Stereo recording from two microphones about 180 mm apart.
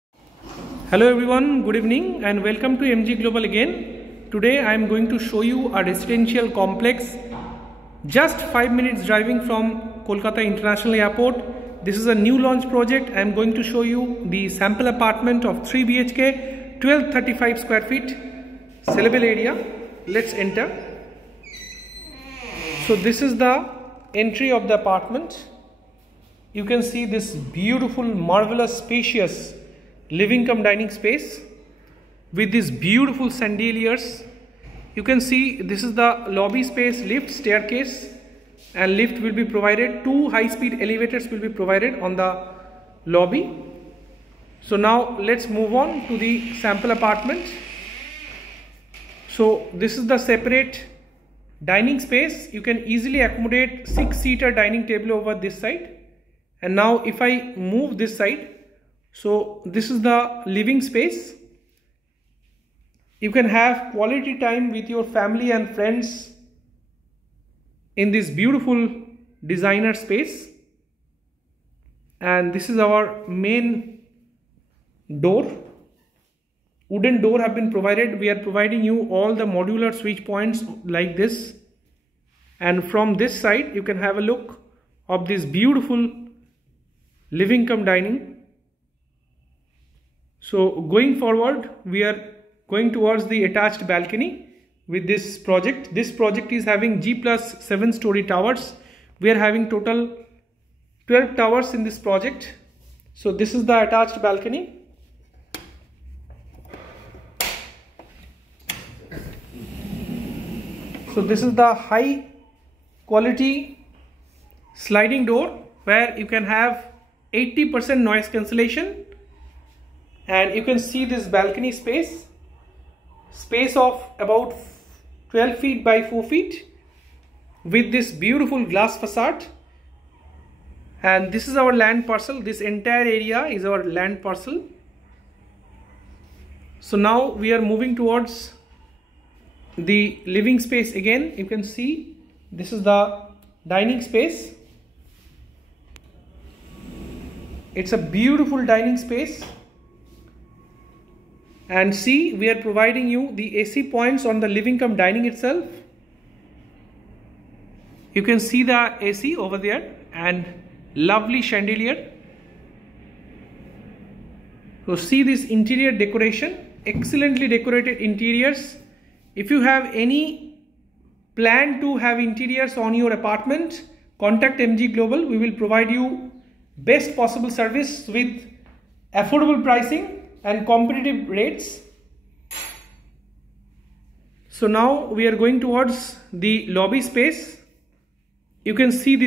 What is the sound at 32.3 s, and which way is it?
A man's voice, 5° left (ahead or behind).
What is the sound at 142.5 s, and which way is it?
Speech, 5° left (ahead or behind).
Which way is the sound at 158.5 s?
10° left (ahead or behind).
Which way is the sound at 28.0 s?
15° left (ahead or behind).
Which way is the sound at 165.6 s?
5° left (ahead or behind).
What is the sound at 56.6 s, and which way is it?
Speech, 5° left (ahead or behind).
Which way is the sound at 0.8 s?
Centre (ahead or behind).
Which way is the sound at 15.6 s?
15° left (ahead or behind).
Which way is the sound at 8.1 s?
5° left (ahead or behind).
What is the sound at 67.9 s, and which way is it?
Speech, centre (ahead or behind).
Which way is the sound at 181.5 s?
25° left (ahead or behind).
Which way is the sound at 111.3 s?
5° left (ahead or behind).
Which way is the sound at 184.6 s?
5° left (ahead or behind).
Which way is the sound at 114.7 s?
5° left (ahead or behind).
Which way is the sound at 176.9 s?
Centre (ahead or behind).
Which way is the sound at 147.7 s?
Centre (ahead or behind).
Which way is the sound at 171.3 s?
5° left (ahead or behind).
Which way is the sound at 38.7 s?
5° left (ahead or behind).